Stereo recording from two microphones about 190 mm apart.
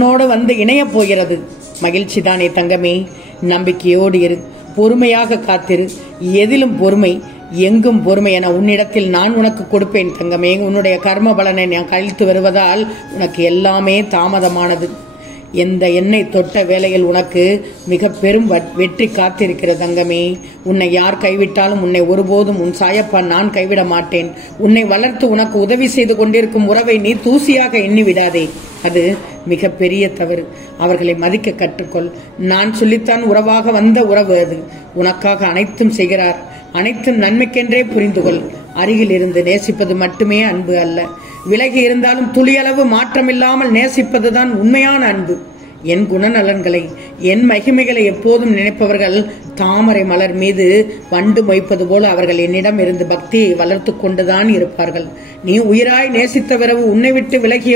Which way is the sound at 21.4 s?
40° left (ahead or behind).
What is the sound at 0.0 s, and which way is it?
Speech, 35° left (ahead or behind).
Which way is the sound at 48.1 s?
35° left (ahead or behind).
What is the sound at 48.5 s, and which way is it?
A woman's voice, 50° left (ahead or behind).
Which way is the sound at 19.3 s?
45° left (ahead or behind).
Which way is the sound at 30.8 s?
50° left (ahead or behind).